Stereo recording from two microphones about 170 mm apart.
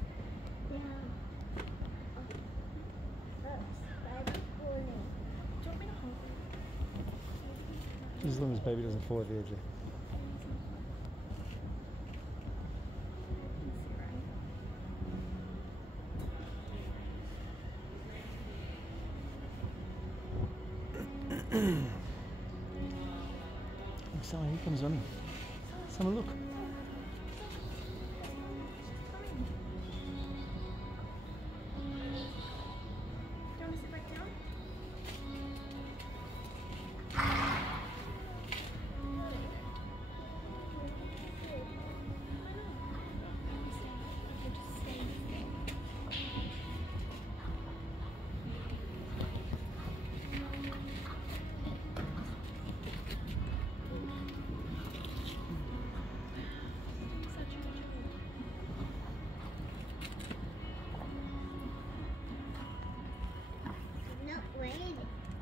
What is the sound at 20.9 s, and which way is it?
Music, 15° right (ahead or behind).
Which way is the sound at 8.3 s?
5° left (ahead or behind).